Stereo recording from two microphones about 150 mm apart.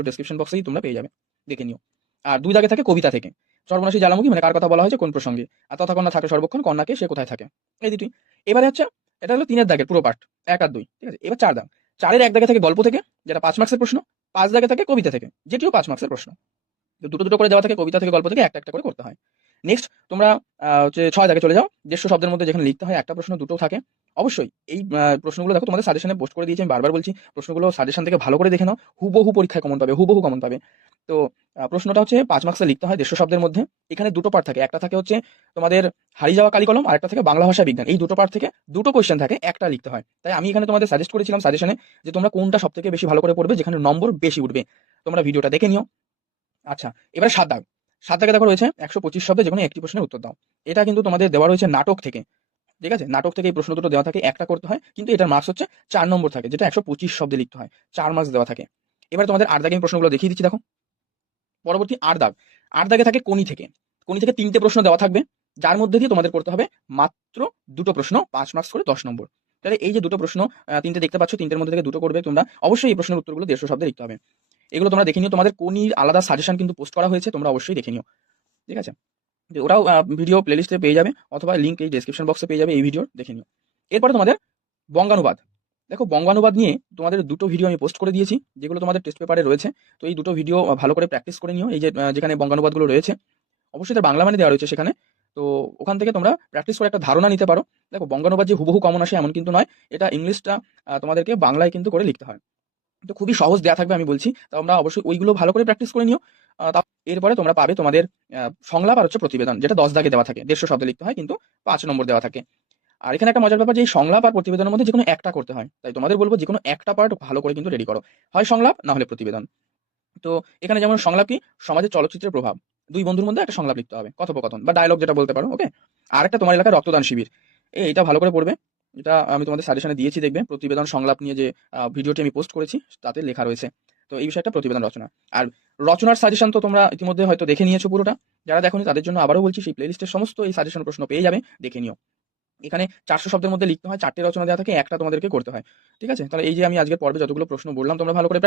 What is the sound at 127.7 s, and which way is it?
A man's voice, 55° right (ahead or behind).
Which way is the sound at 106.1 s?
50° right (ahead or behind).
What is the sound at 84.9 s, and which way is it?
Speech, 50° right (ahead or behind).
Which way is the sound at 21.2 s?
55° right (ahead or behind).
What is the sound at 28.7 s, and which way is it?
Speech, 45° right (ahead or behind).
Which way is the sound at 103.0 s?
45° right (ahead or behind).